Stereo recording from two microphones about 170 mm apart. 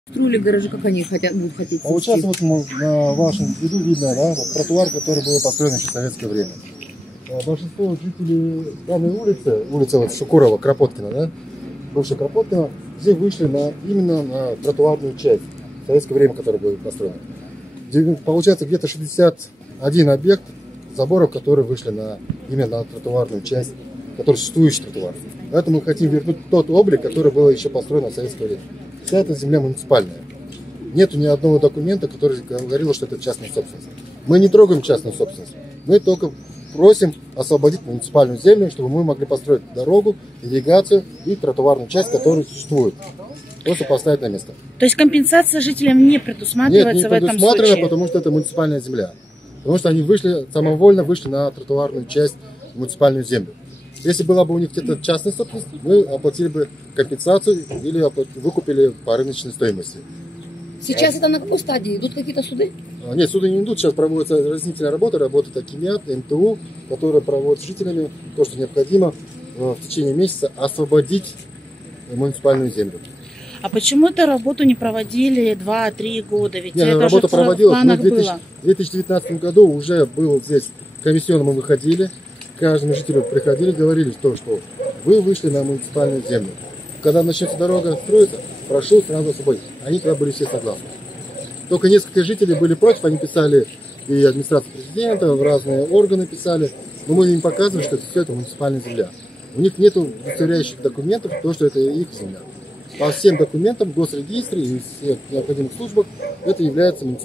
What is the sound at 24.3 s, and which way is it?
Speech, 20° left (ahead or behind).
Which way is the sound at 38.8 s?
5° left (ahead or behind).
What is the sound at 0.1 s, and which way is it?
Speech, 90° left.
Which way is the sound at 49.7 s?
30° left (ahead or behind).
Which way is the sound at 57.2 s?
30° left (ahead or behind).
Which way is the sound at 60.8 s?
75° left (ahead or behind).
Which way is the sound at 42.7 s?
10° left (ahead or behind).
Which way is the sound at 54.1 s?
25° left (ahead or behind).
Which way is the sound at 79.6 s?
30° left (ahead or behind).